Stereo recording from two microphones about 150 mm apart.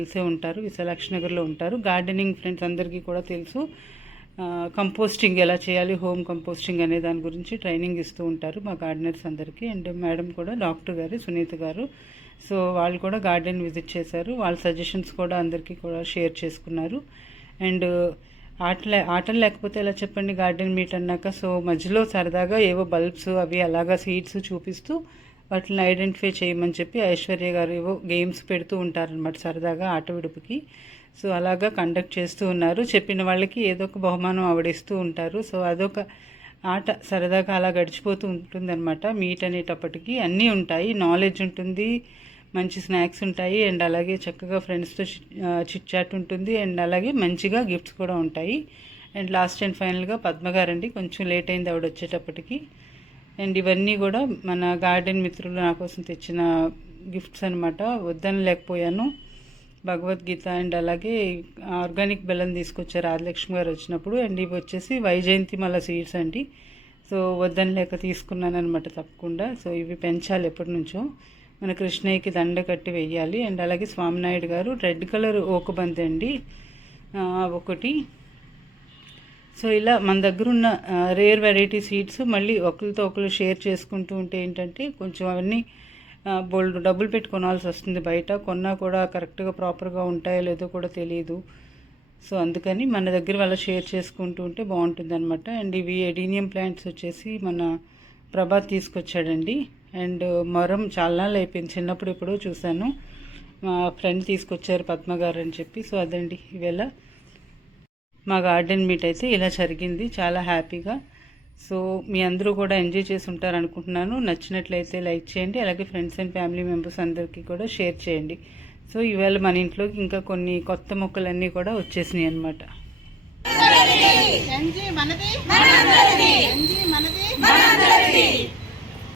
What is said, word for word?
తెలిసే ఉంటారు, విశాలాక్షి నగర్లో ఉంటారు. గార్డెనింగ్ ఫ్రెండ్స్ అందరికీ కూడా తెలుసు. కంపోస్టింగ్ ఎలా చేయాలి, హోమ్ కంపోస్టింగ్ అనే దాని గురించి ట్రైనింగ్ ఇస్తూ ఉంటారు మా గార్డెనర్స్ అందరికీ. అండ్ మేడం కూడా డాక్టర్ గారు సునీత గారు, సో వాళ్ళు కూడా గార్డెన్ విజిట్ చేశారు. వాళ్ళ సజెషన్స్ కూడా అందరికీ కూడా షేర్ చేసుకున్నారు. అండ్ ఆటలే ఆటలు లేకపోతే ఎలా చెప్పండి గార్డెన్ మీట్ అన్నాక. సో మధ్యలో సరదాగా ఏవో బల్బ్స్ అవి అలాగా సీడ్స్ చూపిస్తూ వాటిని ఐడెంటిఫై చేయమని చెప్పి ఐశ్వర్య గారు ఏవో గేమ్స్ పెడుతూ ఉంటారనమాట సరదాగా ఆట విడుపుకి. సో అలాగా కండక్ట్ చేస్తూ ఉన్నారు. చెప్పిన వాళ్ళకి ఏదో ఒక బహుమానం ఆవిడిస్తూ ఉంటారు. సో అదొక ఆట సరదాగా అలా గడిచిపోతూ ఉంటుందన్నమాట. మీట్ అనేటప్పటికి అన్నీ ఉంటాయి, నాలెడ్జ్ ఉంటుంది, మంచి స్నాక్స్ ఉంటాయి, అండ్ అలాగే చక్కగా ఫ్రెండ్స్తో చిట్ చాట్ ఉంటుంది, అండ్ అలాగే మంచిగా గిఫ్ట్స్ కూడా ఉంటాయి. అండ్ లాస్ట్ అండ్ ఫైనల్గా పద్మగారండి, కొంచెం లేట్ అయింది ఆవిడ వచ్చేటప్పటికి. అండ్ ఇవన్నీ కూడా మన గార్డెన్ మిత్రులు నా కోసం తెచ్చిన గిఫ్ట్స్ అనమాట. వద్దని లేకపోయాను. భగవద్గీత అండ్ అలాగే ఆర్గానిక్ బెల్లం తీసుకొచ్చారు ఆదిలక్ష్మి గారు వచ్చినప్పుడు. అండ్ ఇవి వచ్చేసి వైజయంతి మళ్ళీ సీడ్స్ అండి. సో వద్దని లేక తీసుకున్నాను అనమాట తప్పకుండా. సో ఇవి పెంచాలి ఎప్పటి నుంచో, మన కృష్ణయ్యకి దండ కట్టి వెయ్యాలి. అండ్ అలాగే స్వామినాయుడు గారు రెడ్ కలర్ ఓకబంతి అండి ఒకటి. సో ఇలా మన దగ్గర ఉన్న రేర్ వెరైటీ సీడ్స్ మళ్ళీ ఒకరితో ఒకరు షేర్ చేసుకుంటూ ఉంటే ఏంటంటే కొంచెం అవన్నీ బోల్డ్ డబ్బులు పెట్టి కొనాల్సి వస్తుంది బయట. కొన్నా కూడా కరెక్ట్గా ప్రాపర్గా ఉంటాయో లేదో కూడా తెలియదు. సో అందుకని మన దగ్గర వాళ్ళ షేర్ చేసుకుంటూ ఉంటే బాగుంటుంది అనమాట. అండ్ ఇవి ఎడీనియం ప్లాంట్స్ వచ్చేసి మన ప్రభాత్ తీసుకొచ్చాడండి. అండ్ మరం చాలా నాళ్ళు అయిపోయింది, చిన్నప్పుడు ఎప్పుడో చూశాను, మా ఫ్రెండ్ తీసుకొచ్చారు పద్మగారు అని చెప్పి. సో అదండి ఇవేళ మా గార్డెన్ మీట్ అయితే ఇలా జరిగింది చాలా హ్యాపీగా. సో మీ అందరూ కూడా ఎంజాయ్ చేసి ఉంటారు అనుకుంటున్నాను. నచ్చినట్లయితే లైక్ చేయండి, అలాగే ఫ్రెండ్స్ అండ్ ఫ్యామిలీ మెంబర్స్ అందరికీ కూడా షేర్ చేయండి. సో ఇవాళ మన ఇంట్లోకి ఇంకా కొన్ని కొత్త మొక్కలన్నీ కూడా వచ్చేసినాయి అన్నమాట.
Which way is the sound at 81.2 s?
45° left (ahead or behind).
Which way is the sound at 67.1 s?
10° right (ahead or behind).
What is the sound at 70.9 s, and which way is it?
A man's voice, 5° left (ahead or behind).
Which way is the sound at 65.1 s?
50° left (ahead or behind).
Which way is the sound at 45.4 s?
10° right (ahead or behind).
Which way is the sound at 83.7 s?
Centre (ahead or behind).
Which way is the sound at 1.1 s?
10° right (ahead or behind).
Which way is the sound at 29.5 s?
Centre (ahead or behind).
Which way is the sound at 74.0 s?
Centre (ahead or behind).